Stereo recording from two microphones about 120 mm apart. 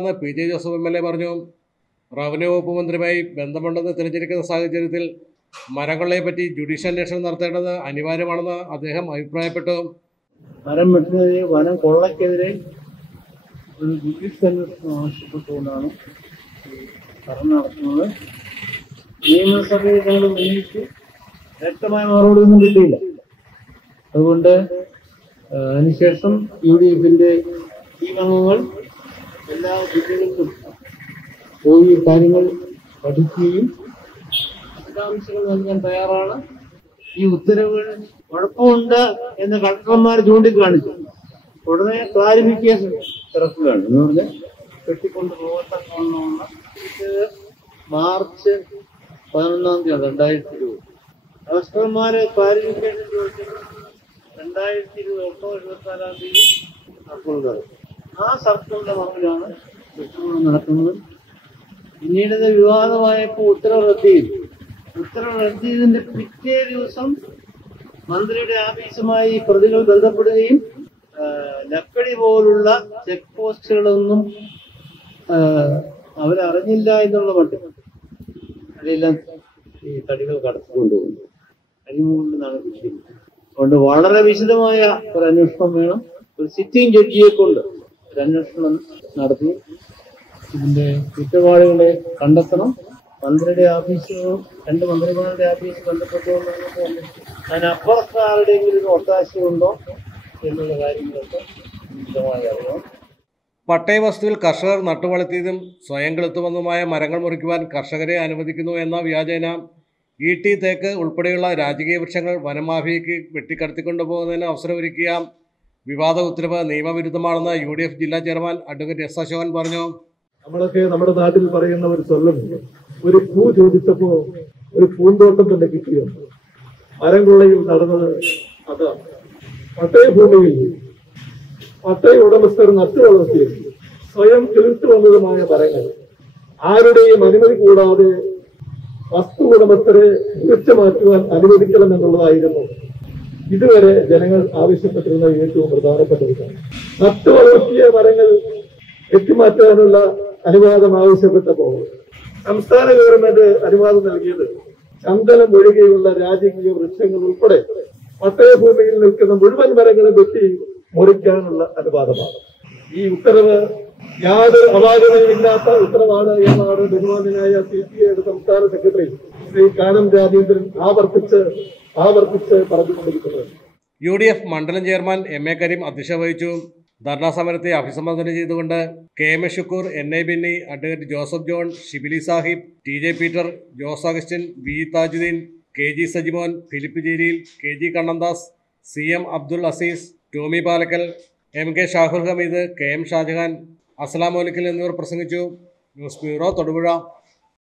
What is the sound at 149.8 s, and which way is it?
A man's voice, 40° left (ahead or behind).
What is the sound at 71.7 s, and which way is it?
Speech, 40° left (ahead or behind).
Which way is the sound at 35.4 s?
40° left (ahead or behind).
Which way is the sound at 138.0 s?
30° left (ahead or behind).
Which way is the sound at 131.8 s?
35° left (ahead or behind).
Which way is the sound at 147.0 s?
45° left (ahead or behind).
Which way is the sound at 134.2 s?
30° left (ahead or behind).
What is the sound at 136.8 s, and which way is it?
A man's voice, 35° left (ahead or behind).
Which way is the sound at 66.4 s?
45° left (ahead or behind).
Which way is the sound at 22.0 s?
35° left (ahead or behind).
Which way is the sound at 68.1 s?
45° left (ahead or behind).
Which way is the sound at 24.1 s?
45° left (ahead or behind).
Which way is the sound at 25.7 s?
40° left (ahead or behind).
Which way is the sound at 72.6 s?
35° left (ahead or behind).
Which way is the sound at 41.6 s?
45° left (ahead or behind).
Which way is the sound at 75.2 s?
40° left (ahead or behind).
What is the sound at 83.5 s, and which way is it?
Speech, 40° left (ahead or behind).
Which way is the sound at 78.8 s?
35° left (ahead or behind).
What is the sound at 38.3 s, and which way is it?
A man's voice, 40° left (ahead or behind).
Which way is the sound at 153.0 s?
25° left (ahead or behind).